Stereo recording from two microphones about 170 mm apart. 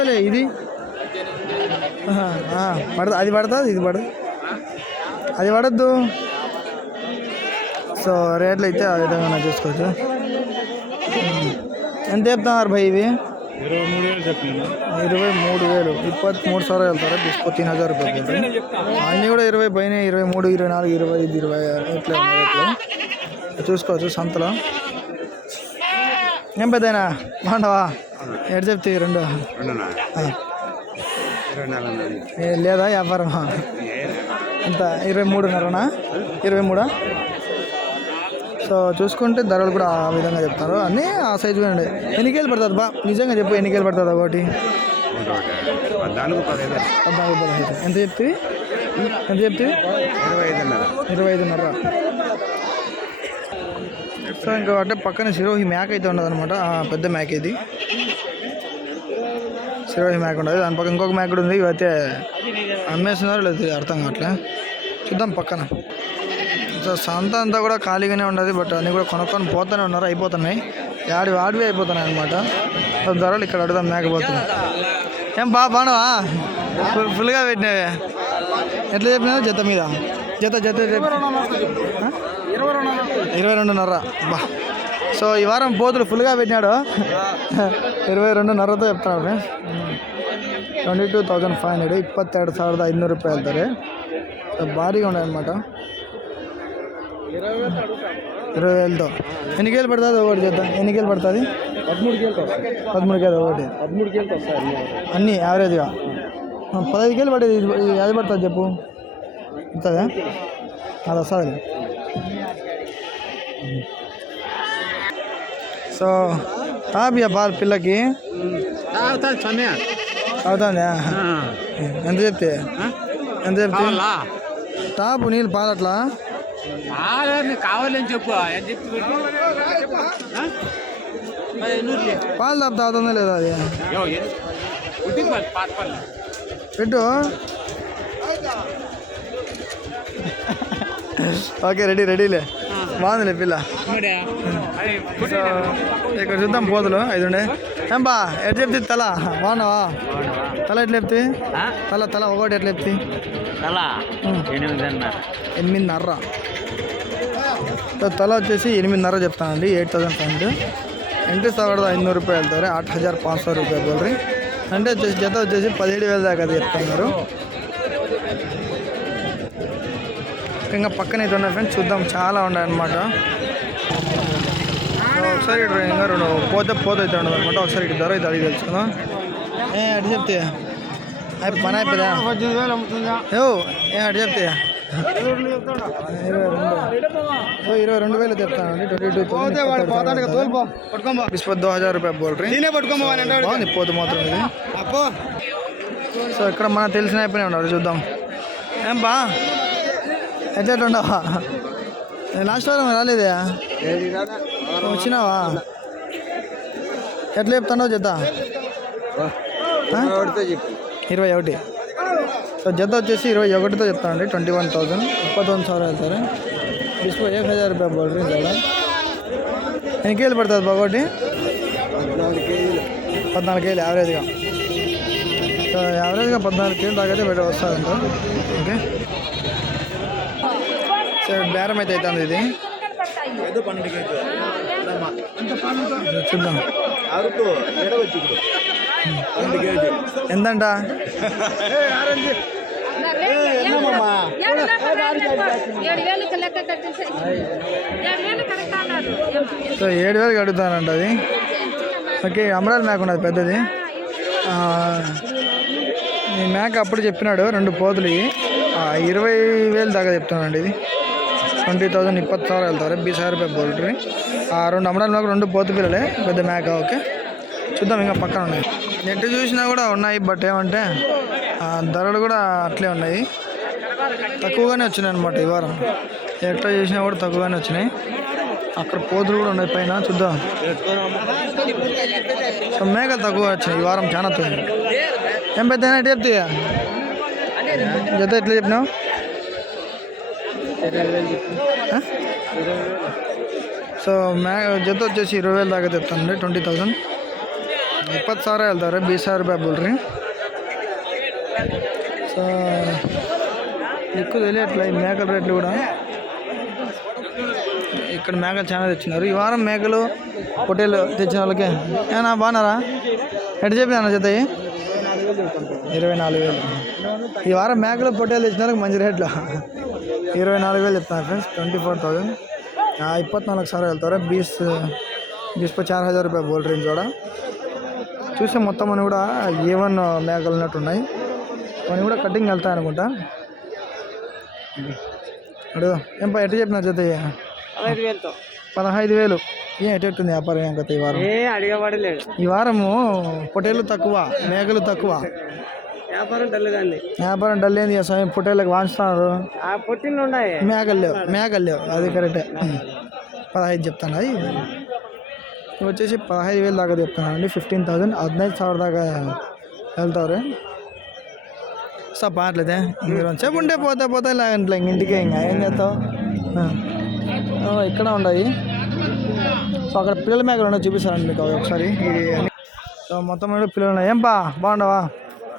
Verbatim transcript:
ఇది పడదు, అది పడుతుంది, ఇది పడదు, అది పడద్దు. సో రేట్లు అయితే ఆ విధంగా చూసుకోవచ్చు. ఎంత చెప్తున్నారు భయ్ ఇవి? ఇరవై మూడు వేలు ఇప్పత్తి మూడు ಸಾವಿರ వెళ్తారా? తీసుకో तीन हजार రూపాయలు. అన్నీ కూడా ఇరవై పైన, ఇరవై మూడు ఇరవై నాలుగు ఇరవై ఐదు ఇరవై ఆరు ఇట్లా ఇట్లా చూసుకోవచ్చు సంతలో. ఏం పెద్దనా బాగుండవా? ఎటు చెప్తే రెండు లేదా వ్యాపారమా? ఎంత ఇరవై మూడున్నరనా? ఇరవై మూడా? సో చూసుకుంటే ధరలు కూడా ఆ విధంగా చెప్తారు. అన్నీ ఆ సైజు అండి. ఎన్నికేళ్ళు పడుతుంది బా? నిజంగా చెప్పు, ఎన్నికేళ్ళు పడుతుంది ఒకటి? పద్నాలుగు పదహైదు. ఎంత చెప్తివి? ఎంత చెప్తివి? ఇరవై ఐదున్నర. ఇరవై ఐదున్నర. సో ఇంకా అంటే పక్కన సిరోహి మేక అయితే ఉండదు అనమాట, పెద్ద మేక ఇది. సిరోహి మేక ఉండదు, దాని పక్కన ఇంకొక మేక ఉంది. ఇవైతే అమ్మేస్తున్నారు లేదు అర్థం కావట్లే. చూద్దాం పక్కన. సో సంత అంతా కూడా ఖాళీగానే ఉండదు, బట్ అన్నీ కూడా కొనుక్కొని పోతూనే ఉన్నారు, అయిపోతున్నాయి. ఆడి ఆడివి అయిపోతున్నాయి అనమాట. ధరలు ఇక్కడ అడుగుదాం మేకపోతున్నాయి. ఏం బా బాగున్నావా? ఫుల్గా పెట్టినవే. ఎట్లా చెప్పినావు? జత మీద జత జత ఇరవై రెండున్నర బా. సో ఈ వారం పోతులు ఫుల్గా పెట్టినాడు, ఇరవై రెండున్నరతో చెప్తాడు. Twenty two thousand five hundred ఇಪ್ಪತ್ತೆರಡು ಸಾವಿರದ ಐನೂರು ರೂಪಾಯಿ ಹೇಳ್ತಾರೆ. సో భారీగా ఉన్నాయన్నమాట. ఇరవై వేలతో ఎన్ని కేలు పడుతుంది ఒకటి? చేద్దాం. ఎన్ని కేలు పడుతుంది? పదమూడు కేలు పదమూడు కేలు ఒకటి పదమూడు కేలు వస్తాయి అన్నీ యావరేజ్గా. పదహైదు కేలు పడేది అది పడుతుంది చెప్పు, వస్తుందా? అది వస్తుంది. సో తాపియా పాలు పిల్లకి అవుతుందా? ఎంత చెప్తే ఎంత చెప్తే తాపు నీళ్ళు పాలట్లా కావాలని చెప్పు. పాలు తాపు తాగుతుందా లేదా? అది పెట్టు. ఓకే రెడీ రెడీలే, బాగుందిలే పిల్ల. ఇక్కడ చూద్దాం పోతులు ఐదు ఉండే. ఏం బా ఎట్లా చెప్తే తల? బాగున్నావా? తల ఎట్లా చెప్తే? తల తల ఒకటి ఎట్లా చెప్తే? ఎనిమిదిన్నర. తల వచ్చేసి ఎనిమిదిన్నర చెప్తానండి. Eight thousand five hundred entry ಸಾವಿರದ ಐನೂರು ರೂಪಾಯಿ వెళ్తారు. ఆठ हजार पाँच सौ రూపాయలు బోల్రీ. అంటే వచ్చేసి జత వచ్చేసి పదిహేడు వేల దాకా అది చెప్తున్నారు. ఇంకా పక్కన అయితే ఉన్నాయి ఫ్రెండ్స్, చూద్దాం. చాలా ఉన్నాయన్నమాట. ఒకసారి ఇంకా రెండు పోతే పోతే అయితే ఉండదు అనమాట. ఒకసారి ఇటు ధర అయితే అడిగి తెలుసుకుందాం. ఏ అటు చెప్తే పని అయిపోదా? ఏ అటు చెప్తే సో ఇరవై రెండు వేలు చెప్తానండి. ట్వంటీ టూ దో హజార్ రూపాయలు బోల్రీ. బాగుంది పోతు మాత్రం ఇది. సో ఇక్కడ మనకు తెలిసిన అయిపోయినా ఉన్నారు, చూద్దాం. ఏం బా ఎట్లా ఉండవా? లాస్ట్ వారం రాలేదా? వచ్చినావా? ఎట్లా చెప్తున్నావు జత? ఇరవై ఒకటి. సో జత వచ్చేసి ఇరవై ఒకటితో చెప్తానండి. ట్వంటీ వన్ థౌసండ్ ಇಪ್ಪತ್ತೊಂದು ಸಾವಿರ ಹೇಳ್ತಾರೆ. इसको एक हज़ार रुपये बोल रही ज़्यादा. ఎన్ని కేజీలు పడుతుంది బాగోటి? పద్నాలుగు కేజీలు యావరేజ్గా. సో యావరేజ్గా పద్నాలుగు కేజీలు దాకైతే బయట వస్తుందంట. ఓకే, సో బేరం అయితే అవుతుంది ఇది. చూద్దాం ఎంతంట? సో ఏడు వేలకు అడుగుతానంట అది. ఓకే, అమరాలు మేక ఉన్నది పెద్దది. ఈ మేక అప్పుడు చెప్పినాడు రెండు పోతులు ఇరవై వేలు దాకా చెప్తానండి. ఇది ట్వంటీ థౌసండ్ ఇప్పತ್ತು ಸಾವಿರ వెళ్తారు. బీస్ హజార్ రూపాయలు పోల్ట్రీ. రెండు అమరాలు మేక రెండు పోతు పిల్లలే, పెద్ద మేక. ఓకే, చూద్దాం. ఇంకా పక్కన ఉన్నాయి, నెట్ చూసినా కూడా ఉన్నాయి. బట్ ఏమంటే ధరలు కూడా అట్లే ఉన్నాయి, తక్కువగానే వచ్చినాయి అనమాట ఈ వారం. ఎట్లా చేసినా కూడా తక్కువగానే వచ్చినాయి. అక్కడ పోతులు కూడా ఉన్నాయి పైన, చూద్దాం. సో మేకలు తక్కువ వచ్చినాయి ఈ వారం, చాలా తక్కువ. ఏం పెద్ద ఎట్లా చెప్తాయా జత? ఎట్లా చెప్పినావు? సో మే జత వచ్చేసి ఇరవై వేలు దాకా చెప్తానండి. ట్వంటీ థౌసండ్ ಇಪ್ಪತ್ತು ಸಾವಿರ ಹೇಳ್ತಾರೆ. ಬೀಸ್ ಹಜಾರ್ ರೂಪಾಯಿ ಬೋಲ್ರಿ. సో ఎక్కువ తెలియట్లే ఈ మేకల రేట్లు కూడా. ఇక్కడ మేకలు చాలా తెచ్చినారు ఈ వారం. మేకలు పొట్టేలు తెచ్చిన వాళ్ళకి ఏనా బాగున్నారా? ఎట్లా చెప్పినా జత? ఇరవై నాలుగు వేలు ఈ వారం మేకలు పొట్టేలు తెచ్చినారు. మంచి రేట్లు ఇరవై నాలుగు వేలు చెప్తాను ఫ్రెండ్స్. ట్వంటీ ఫోర్ థౌసండ్ ಇಪ್ಪತ್ನಾಲ್ಕು ಸಾವಿರ ಹೇಳ್ತಾರೆ. బీస్ బీస్ పై చార్ హజార్ రూపాయలు బోల్ రేంజ్ కూడా. చూస్తే మొత్తం అని కూడా ఏ వన్ మేకలు ఉన్నట్టు ఉన్నాయి. అవన్నీ కూడా కటింగ్ వెళ్తాయి అనుకుంటా. అడుగుదాం. ఏం పా ఎట్లా చెప్పినా జత? పదహైదు వేలు. ఏం ఎట్టుంది వ్యాపారం? ఏం కదా ఈ వారం? ఈ వారము పొట్టేళ్ళు తక్కువ, మేకలు తక్కువ. వ్యాపారం డల్ కానీ వ్యాపారం డల్ ఏంది స్వయం? పొట్టేళ్ళకి వాంచుతున్నారు, పొట్టిళ్ళు ఉన్నాయి, మేకలు లేవు. మేకలు లేవు, అది కరెక్టే. పదహైదు చెప్తాను. అది వచ్చేసి పదహైదు వేలు దాకా చెప్తాను అండి. ఫిఫ్టీన్ థౌసండ్ ಹದಿನೈದು ಸಾವಿರ దాకా వెళ్తారు. సో పాటలేదే చెప్పు ఉంటే పోతే పోతే ఇలా ఇంట్లో ఇంటికే ఇంకా ఏం చేస్తావు? ఇక్కడ ఉన్నాయి. సో అక్కడ పిల్లల మేకలు ఉన్నాయి, చూపిస్తారండి మీకు ఒకసారి. ఇది సో మొత్తం పిల్లలు ఉన్నాయి. ఏం పా బాగుండవా?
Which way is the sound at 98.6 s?
35° left (ahead or behind).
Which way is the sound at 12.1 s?
10° left (ahead or behind).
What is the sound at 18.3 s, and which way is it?
Speech, 65° left (ahead or behind).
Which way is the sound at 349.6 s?
10° left (ahead or behind).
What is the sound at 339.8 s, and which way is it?
A man's voice, 35° left (ahead or behind).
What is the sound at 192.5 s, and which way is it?
A man's voice, 50° right (ahead or behind).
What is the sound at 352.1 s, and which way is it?
A man's voice, 15° left (ahead or behind).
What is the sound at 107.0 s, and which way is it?
A man's voice, 10° left (ahead or behind).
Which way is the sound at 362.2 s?
60° left (ahead or behind).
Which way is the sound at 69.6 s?
35° left (ahead or behind).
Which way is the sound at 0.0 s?
70° left (ahead or behind).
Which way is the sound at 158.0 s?
15° left (ahead or behind).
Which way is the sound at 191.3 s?
5° right (ahead or behind).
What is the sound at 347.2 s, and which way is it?
A man's voice, 25° left (ahead or behind).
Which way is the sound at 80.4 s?
55° right (ahead or behind).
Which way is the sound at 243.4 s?
75° right (ahead or behind).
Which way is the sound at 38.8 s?
10° left (ahead or behind).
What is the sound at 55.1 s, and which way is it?
A man's voice, 15° left (ahead or behind).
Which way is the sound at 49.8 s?
45° right (ahead or behind).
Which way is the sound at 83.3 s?
45° right (ahead or behind).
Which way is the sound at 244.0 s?
90° right.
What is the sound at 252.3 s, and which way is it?
A man's voice, 15° right (ahead or behind).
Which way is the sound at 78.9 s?
40° right (ahead or behind).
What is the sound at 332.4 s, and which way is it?
A man's voice, 15° left (ahead or behind).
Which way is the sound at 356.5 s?
30° left (ahead or behind).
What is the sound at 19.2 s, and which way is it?
Speech, 40° left (ahead or behind).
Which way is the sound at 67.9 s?
10° left (ahead or behind).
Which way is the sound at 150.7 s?
90° left.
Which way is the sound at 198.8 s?
10° right (ahead or behind).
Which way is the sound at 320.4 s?
20° left (ahead or behind).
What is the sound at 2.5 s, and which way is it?
Speech, 20° left (ahead or behind).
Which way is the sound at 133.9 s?
15° left (ahead or behind).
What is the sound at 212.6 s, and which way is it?
Speech, 5° left (ahead or behind).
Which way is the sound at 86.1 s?
25° left (ahead or behind).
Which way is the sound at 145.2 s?
10° right (ahead or behind).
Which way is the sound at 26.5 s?
10° left (ahead or behind).